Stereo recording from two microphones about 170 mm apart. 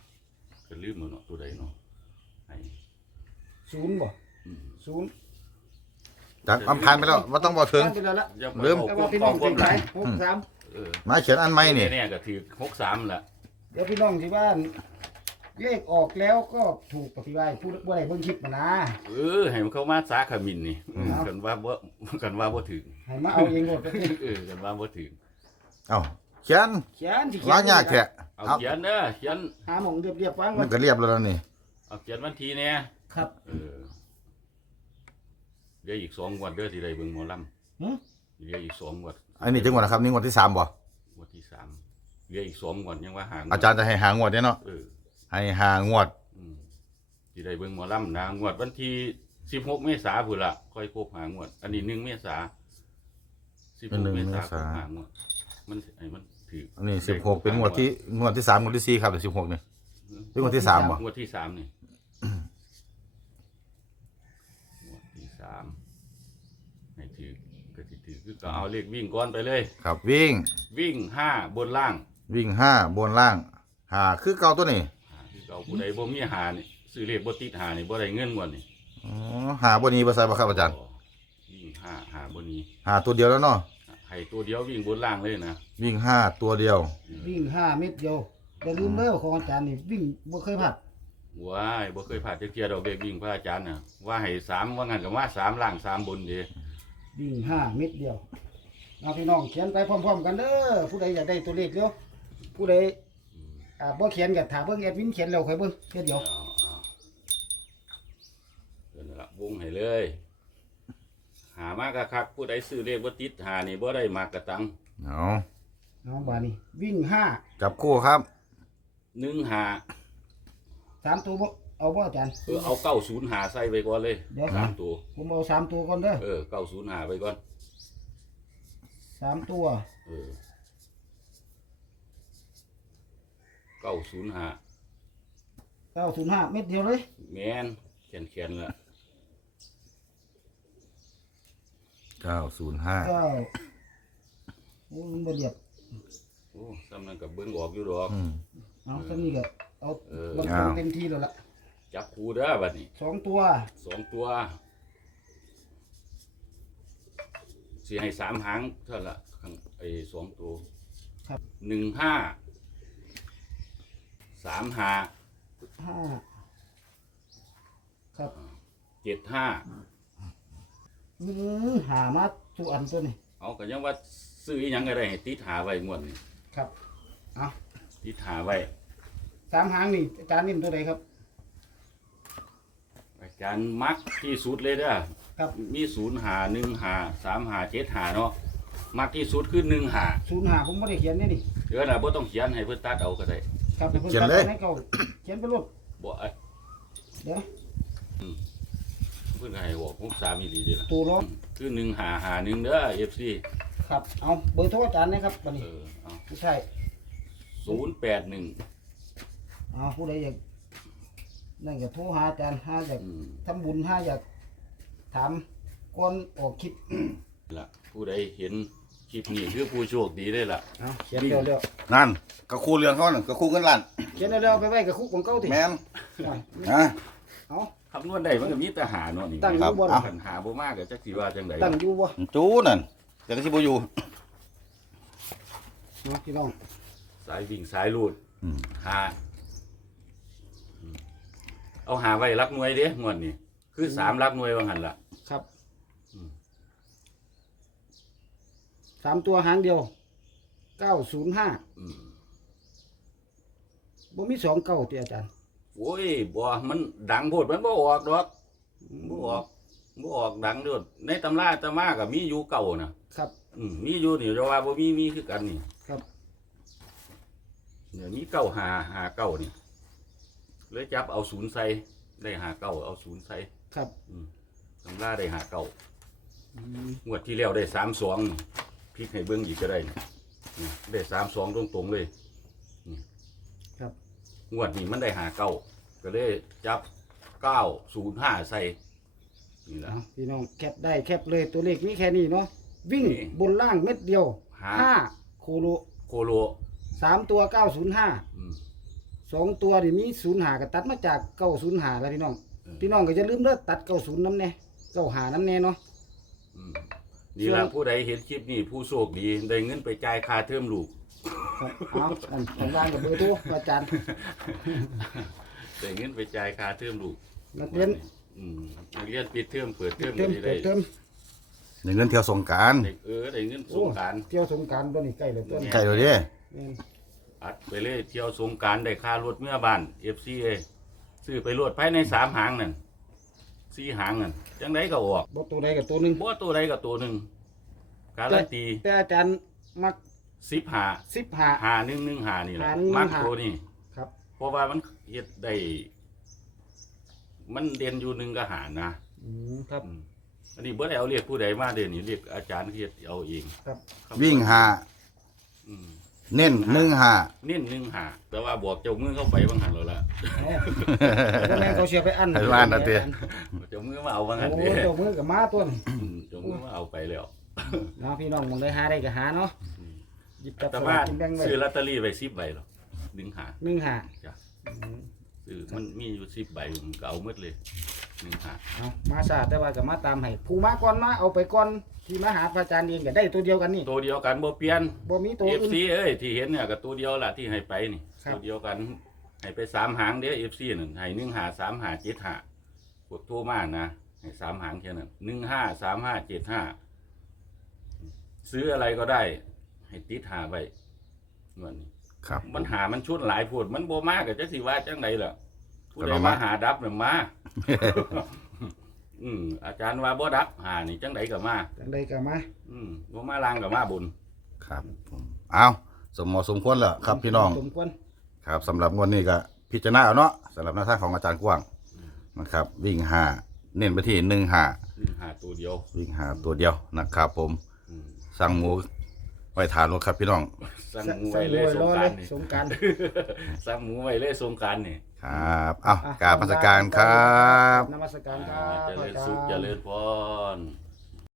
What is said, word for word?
ก็ลืมเนาะตัวใดเนาะให้ศูนย์บ่ศูนย์จากอำพานไปแล้วว่าต้องบอกถึงลืมหกสามมาเขียนอันไม่เนี่ยเนี่ยก็ถือหกสามแหละเดี๋ยวพี่น้องที่บ้านเลขออกแล้วก็ถูกปฏิบัติพูดว่าอะไรเพิ่งคิดมานะเออให้มันเข้ามาสาขมินนี่กันว่าว่ากันว่าบ่ถึงให้มาเอาเองหมดเออกันว่าบ่ถึงเอ้าเขียนเขียนว่ายากแท้เอาเขียนเด้อเขียนหาหม่องเรียบๆฟังมันก็เรียบแล้วนี่เอาเขียนวันทีเนี่ยครับเออเดี๋ยวอีกสองวันเด้อที่ได้เบิ่งหมอลำเดี๋ยวอีกสองวันอันนี้จังหวัดนะครับนี่วันที่สามบ่วันที่สามเดี๋ยวอีกสองวันยังว่าหางอาจารย์จะให้หางวดเนี่ยเนาะเออให้หางวดที่ได้เบิ่งหมอลำนะงวดวันที่สิบหกเมษายนพุ่นละค่อยครบหางวดอันนี้หนึ่งเมษายนสิบหกเมษายนครบหางวดมันไอ้มันถืออันนี้สิบหกเป็นงวดที่งวดที่สามงวดที่สี่ครับแต่สิบหกเนี่ยเป็นงวดที่สามบ่งวดที่สามนี่งวดที่สามให้ถือก็ถือถือคือก็เอาเลขวิ่งก้อนไปเลยครับวิ่งวิ่งห้าบนล่างวิ่งห้าบนล่างหาคือเก่าตัวนี้คือเก่าผู้ใดบ่มีหานี่ซื้อเลขบ่ติดหานี่บ่ได้เงินกว่านี่อ๋อหาบ่นี้บ่ใส่บ่ครับอาจารย์วิ่งห้าหาบ่นี้หาตัวเดียวแล้วเนาะให้ตัวเดียววิ่งบนล่างเลยนะวิ่งห้าตัวเดียววิ่งห้าเม็ดเดียวอย่าลืมเด้อของอาจารย์นี่วิ่งบ่เคยพลาดว้ายบ่เคยพลาดจักเที่ยดอกเด็กวิ่งพระอาจารย์น่ะว่าให้สามว่างั้นก็ว่าสามล่างสามบนดิวิ่งห้าเม็ดเดียวเอาพี่น้องเขียนไปพร้อมๆกันเด้อผู้ใดอยากได้ตัวเลขเด้อผู้ใดอ่าบ่เขียนก็ถ้าเบิ่งแอดมินเขียนแล้วค่อยเบิ่งเฮ็ดเดียวเดี๋ยวละวงให้เลยหามากคักผู้ใดซื้อเลขบ่ติดหานี่บ่ได้มากกระตังเอาเอาบาดนี้วิ่งห้าจับคู่ครับหนึ่งห้าสามตัวบ่เอาบ่อาจารย์เออเอาเก้าศูนย์ห้าใส่ไปก่อนเลยสามตัวผมเอาสามตัวก่อนเด้อเออเก้าศูนย์ห้าไปก่อนสามตัวเออเก้าศูนย์ห้าเก้าศูนย์ห้าเม็ดเดียวเลยแมนเขียนเขียนละเก้าศูนย์ห้าเก้าโอ้มันบ่เดียบโอ้ซ้ำนั้นกับเบิ้งออกอยู่ดอกเอาซ้ำนี้ก็เอาบังคับเต็มที่แล้วล่ะจับคู่เด้อบัดนี้สองตัวสองตัวสี่ให้สามหางเท่าละไอ้สองตัวครับหนึ่งห้าสามห้าห้าครับเจ็ดห้าอืมหามาตัวอันตัวนี้เอาก็ยังว่าซื้อยังก็ได้ให้ติดหาไว้งวดนี้ครับเอาติดหาไว้สามหางนี่อาจารย์นิ่มตัวใดครับอาจารย์มักที่สุดเลยเด้อครับมีศูนย์หาหนึ่งหาสามหาเจ็ดหาเนาะมักที่สุดคือหนึ่งหาศูนย์หาผมไม่ได้เขียนนี่นี่เดี๋ยวนะบ่ต้องเขียนให้เพื่อนตัดเอาก็ได้ครับเขียนเลยเขียนไปลูกบ่ไอ้เดี๋ยวเพื่อนให้บอกผมสามีดีดีละตัวร้อนคือหนึ่งหาหาหนึ่งเด้อเอฟซีครับเอาเบอร์โทรอาจารย์นะครับตอนนี้ไม่ใช่ศูนย์แปดหนึ่งเอาผู้ใดอยากนั่นก็โทรหาอาจารย์หาอยากทำบุญหาอยากถามก่อนออกคลิปละผู้ใดเห็นคลิปนี้คือผู้โชคดีได้ละเขียนเร็วๆนั่นกระคู่เรืองเขาหนึ่งกระคู่กันลั่นเขียนเร็วๆไปไว้กระคู่ของเก้าติแมนนะเอาคำนวณได้มันก็มีแต่หาเนาะนี่ตั้งอยู่บ่หาบ่มากกับจักสีว่าจังไดตั้งอยู่บ่จู้นั่นแต่ก็สิบ่อยู่ เนาะพี่น้องสายวิ่งสายรูดหาเอาหาไว้รักหน่วยเด้งวดนี้คือสามรักหน่วยว่าหันล่ะครับสามตัวหางเดียวเก้าศูนย์ห้าบ่มีสองเก้าที่อาจารย์โอ้ยบ่มันดังโพดมันบ่ออกดอกบ่ออกบ่ออกดังด้วยในตำราตำมาก็มีอยู่เก่านะครับอืมมีอยู่นี่จะว่าบ่มีมีคือกันนี่ครับเนี่ยมีเก้าหาหาเก้านี่เลยจับเอาศูนย์ใส่ได้หาเก้าเอาศูนย์ใส่ครับอืมตำราได้หาเก้างวดที่แล้วได้สามสองพลิกให้เบิ้งอีกก็ได้นี่ได้สามสองตรงตรงเลยนี่ครับงวดนี้มันได้หาเก้าก็เลยจับเก้าศูนย์ห้าใส่นี่แหละพี่น้องแคปได้แคปเลยตัวเลขนี้แค่นี้เนาะวิ่งบนล่างเม็ดเดียวห้าโคโลโคโลสามตัวเก้าศูนย์ห้าสองตัวนี่มีศูนย์หาก็ตัดมาจากเก้าศูนย์หาแล้วพี่น้องพี่น้องก็จะลืมเลิกตัดเก้าศูนย์น้ำแน่เก้าหาน้ำแน่เนาะนี่ละผู้ใดเห็นคลิปนี้ผู้โชคดีได้เงินไปจ่ายค่าเทอมลูกเอาอันอันวางกับเบอร์โทรอาจารย์ได้เงินไปจ่ายค่าเทอมลูกนักเรียนนักเรียนปิดเทอมเปิดเทอมได้ได้ได้เงินเที่ยวสงกรานต์เออได้เงินสงกรานต์เที่ยวสงกรานต์ตัวนี้ใกล้เลยตัวนี้ใกล้เลยเนี่ยอัดไปเลยเที่ยวสงกรานต์ได้ค่ารถเมื่อบ้านเอฟซีเอซื้อไปรถภายในสามหางนั่นสี่หางนั่นจังไดก็ออกบ่ตัวใดกับตัวหนึ่งบ่ตัวใดกับตัวหนึ่งการันตีแต่อาจารย์มักสิบหาสิบหาหาหนึ่งหนึ่งหานี่แหละมักตัวนี้ครับเพราะว่ามันเฮ็ดได้มันเด่นอยู่หนึ่งก็หานะอืมครับอันนี้บ่ได้เอาเรียกผู้ใดมาเด่นนี่เรียกอาจารย์เฮ็ดเอาเองครับวิ่งหาอืมเน้นหนึ่งหาเน้นหนึ่งหาแต่ว่าบอกเจ้ามือเข้าไปบางหันแล้วล่ะแม่เขาเชียร์ไปอันให้บ้านนะเตี้ยเจ้ามือมาเอาบางหันเตี้ยเจ้ามือกับม้าต้นเจ้ามือมาเอาไปแล้วน้องพี่น้องมองได้หาได้ก็หาเนาะหยิบจับสลากกินแบ่งไว้ซื้อลอตเตอรี่ไว้สิบใบหรอหนึ่งหาหนึ่งหาจ้ะซื้อมันมีอยู่สิบใบมันก็เอาหมดเลยหนึ่งหาเอามาซาแต่ว่ากับมาตามให้ผู้มาก่อนมาเอาไปก่อนที่มาหาพระอาจารย์เองก็ได้ตัวเดียวกันนี่ตัวเดียวกันบ่เปลี่ยนบ่มีตัวอื่น เอฟ ซี เอ้ยที่เห็นเนี่ยก็ตัวเดียวล่ะที่ให้ไปนี่ตัวเดียวกันให้ไปสามหางเด้อ เอฟ ซี นั่นให้หนึ่งหาสามหาเจ็ดหาพวกโทรมานะให้สามหางแค่นั้นหนึ่งห้าสามห้าเจ็ดห้าซื้ออะไรก็ได้ให้ติดหาไว้เงินครับมันหามันชุดหลายพูดมันโบมากกับเจ้าสิว่าจังใดล่ะผู้ใดมาหาดับหรือมาอืมอาจารย์ว่าบ่ดับหานี่จังใดกับมาจังใดกับมาอืมบ่มาลางกับมาบุญครับผมเอาสมเหมาะสมควรแล้วครับพี่น้องสมควรครับสำหรับงวดนี้ก็พิจารณาเอาเนาะสำหรับหน้าที่ของอาจารย์กว้างนะครับวิ่งหาเน้นไปที่หนึ่งหาวิ่งหาตัวเดียววิ่งหาตัวเดียวนะครับผมสั่งหมูไว้ทานรถครับพี่น้องสั่งหมูไว้เลยสงกรานต์นี่สงกรานต์สั่งหมูไว้เลยสงกรานต์นี่ครับเอากราบนมัสการครับนมัสการครับเจริญสุขเจริญพร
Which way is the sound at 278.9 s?
15° left (ahead or behind).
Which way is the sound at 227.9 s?
10° left (ahead or behind).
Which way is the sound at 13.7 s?
70° right (ahead or behind).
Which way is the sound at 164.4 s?
Centre (ahead or behind).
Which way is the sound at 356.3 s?
20° right (ahead or behind).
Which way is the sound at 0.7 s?
5° left (ahead or behind).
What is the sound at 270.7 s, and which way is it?
A man's voice, 15° left (ahead or behind).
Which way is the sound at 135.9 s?
60° right (ahead or behind).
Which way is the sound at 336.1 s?
10° left (ahead or behind).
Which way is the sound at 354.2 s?
20° right (ahead or behind).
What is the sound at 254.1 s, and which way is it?
Speech, 70° right (ahead or behind).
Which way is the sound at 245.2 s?
70° right (ahead or behind).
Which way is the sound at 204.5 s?
65° right (ahead or behind).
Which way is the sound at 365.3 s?
70° right (ahead or behind).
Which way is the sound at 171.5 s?
50° right (ahead or behind).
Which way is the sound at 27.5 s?
20° right (ahead or behind).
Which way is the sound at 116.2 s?
65° right (ahead or behind).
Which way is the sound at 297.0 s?
70° right (ahead or behind).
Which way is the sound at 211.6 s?
65° right (ahead or behind).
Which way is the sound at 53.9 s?
20° right (ahead or behind).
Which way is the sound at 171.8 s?
65° right (ahead or behind).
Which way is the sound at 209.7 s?
70° right (ahead or behind).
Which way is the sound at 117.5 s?
15° right (ahead or behind).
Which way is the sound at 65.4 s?
5° left (ahead or behind).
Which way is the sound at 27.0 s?
55° right (ahead or behind).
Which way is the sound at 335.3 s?
80° right.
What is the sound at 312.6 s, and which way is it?
Speech, 55° right (ahead or behind).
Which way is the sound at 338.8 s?
75° right (ahead or behind).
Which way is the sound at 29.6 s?
55° right (ahead or behind).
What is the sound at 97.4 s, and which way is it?
Speech, 70° right (ahead or behind).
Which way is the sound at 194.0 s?
20° right (ahead or behind).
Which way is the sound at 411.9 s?
75° right (ahead or behind).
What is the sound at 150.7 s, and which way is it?
Speech, 65° right (ahead or behind).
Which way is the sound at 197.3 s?
65° right (ahead or behind).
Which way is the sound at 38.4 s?
5° left (ahead or behind).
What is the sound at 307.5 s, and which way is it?
Speech, 15° left (ahead or behind).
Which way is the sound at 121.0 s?
80° right.